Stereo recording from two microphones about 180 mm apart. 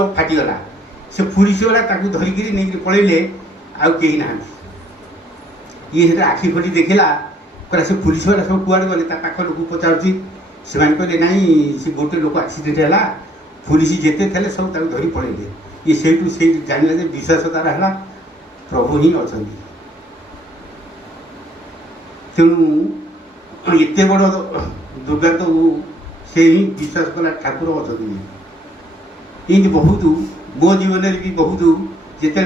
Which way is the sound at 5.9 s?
75° left (ahead or behind).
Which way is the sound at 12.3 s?
75° left (ahead or behind).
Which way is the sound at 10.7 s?
75° left (ahead or behind).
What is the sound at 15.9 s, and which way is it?
A man's voice, 75° left (ahead or behind).